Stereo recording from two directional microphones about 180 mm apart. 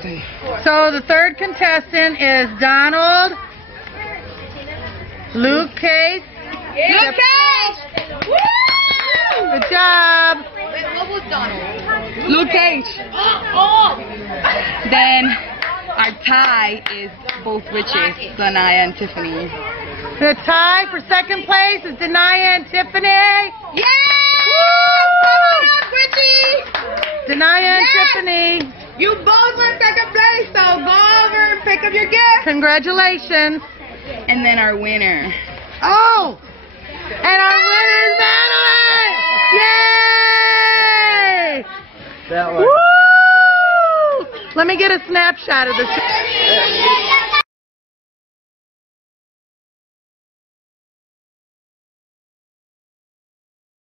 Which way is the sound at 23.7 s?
60° right (ahead or behind).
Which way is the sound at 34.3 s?
50° right (ahead or behind).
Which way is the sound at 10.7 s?
55° right (ahead or behind).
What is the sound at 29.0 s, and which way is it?
A woman's voice, 70° right (ahead or behind).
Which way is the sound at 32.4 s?
10° right (ahead or behind).